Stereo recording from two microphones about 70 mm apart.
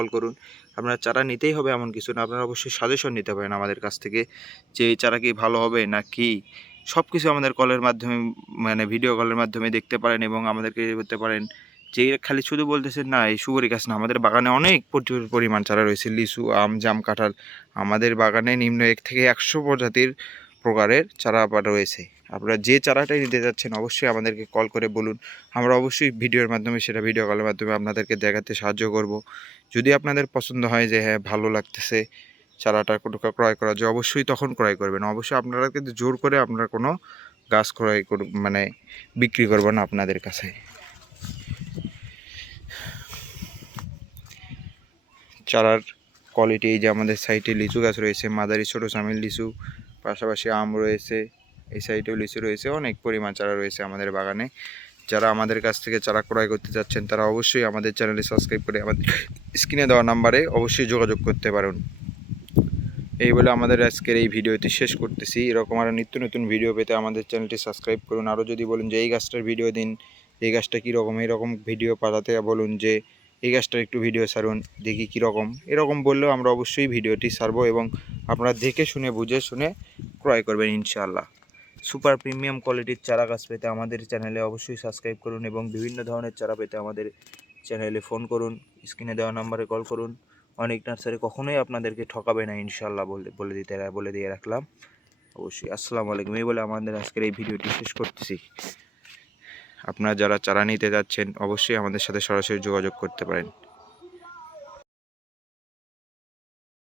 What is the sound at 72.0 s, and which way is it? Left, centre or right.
Speech, left.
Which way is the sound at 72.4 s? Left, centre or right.
Centre.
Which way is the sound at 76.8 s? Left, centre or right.
Centre.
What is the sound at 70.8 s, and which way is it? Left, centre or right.
Speech, centre.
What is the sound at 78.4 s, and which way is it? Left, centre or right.
Speech, left.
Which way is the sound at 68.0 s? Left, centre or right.
Centre.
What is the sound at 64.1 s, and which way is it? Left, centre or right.
Speech, centre.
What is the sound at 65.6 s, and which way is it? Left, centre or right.
Speech, centre.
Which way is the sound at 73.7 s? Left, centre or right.
Centre.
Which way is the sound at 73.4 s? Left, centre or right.
Left.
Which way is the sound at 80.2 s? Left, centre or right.
Left.